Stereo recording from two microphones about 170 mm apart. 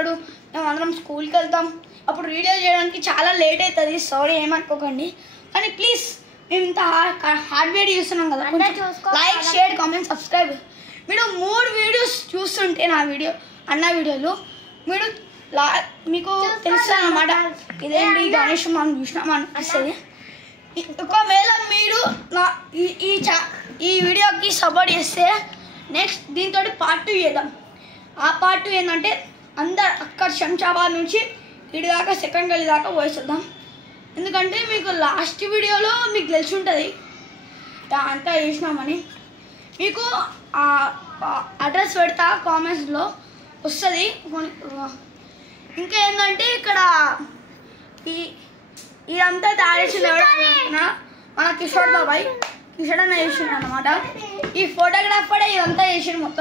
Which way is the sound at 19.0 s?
10° right (ahead or behind).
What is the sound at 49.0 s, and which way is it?
A woman's voice, 10° left (ahead or behind).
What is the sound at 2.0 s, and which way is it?
A woman's voice, 5° left (ahead or behind).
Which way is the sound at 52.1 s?
15° left (ahead or behind).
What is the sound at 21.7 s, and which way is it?
A woman's voice, 20° left (ahead or behind).